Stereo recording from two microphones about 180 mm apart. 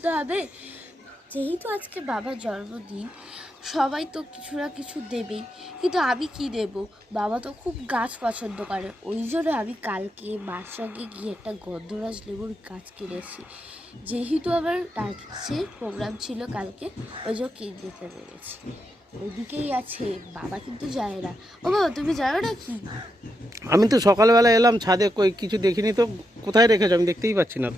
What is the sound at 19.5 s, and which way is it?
A woman's voice, 10° right (ahead or behind).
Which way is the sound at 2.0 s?
5° right (ahead or behind).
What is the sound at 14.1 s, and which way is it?
A woman's voice, 10° right (ahead or behind).